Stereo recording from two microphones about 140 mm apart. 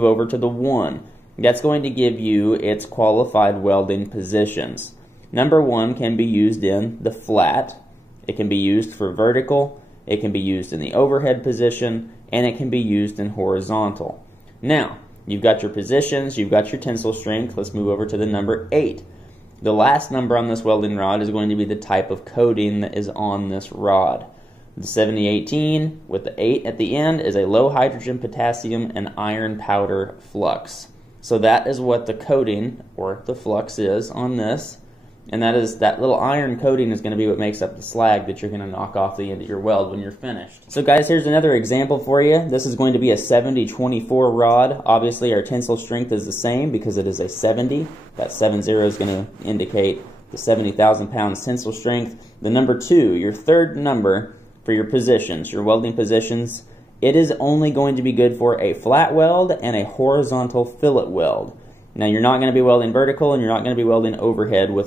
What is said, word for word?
over to the one. That's going to give you its qualified welding positions. Number one can be used in the flat. It can be used for vertical. It can be used in the overhead position, and it can be used in horizontal. Now, you've got your positions, you've got your tensile strength. Let's move over to the number eight. The last number on this welding rod is going to be the type of coating that is on this rod. The seventy eighteen with the eight at the end is a low hydrogen potassium and iron powder flux. So that is what the coating or the flux is on this. And that is that little iron coating is going to be what makes up the slag that you're going to knock off the end of your weld when you're finished. So guys, here's another example for you. This is going to be a seventy twenty-four rod. Obviously our tensile strength is the same because it is a seventy. That seven zero is going to indicate the seventy thousand pounds tensile strength. The number two, your third number for your positions, your welding positions, it is only going to be good for a flat weld and a horizontal fillet weld. Now you're not going to be welding vertical and you're not going to be welding overhead with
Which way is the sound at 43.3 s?
15° left (ahead or behind).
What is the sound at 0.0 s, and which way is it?
Speech, 10° left (ahead or behind).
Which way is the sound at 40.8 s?
15° left (ahead or behind).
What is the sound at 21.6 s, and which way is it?
Speech, 5° left (ahead or behind).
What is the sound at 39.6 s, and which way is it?
Speech, centre (ahead or behind).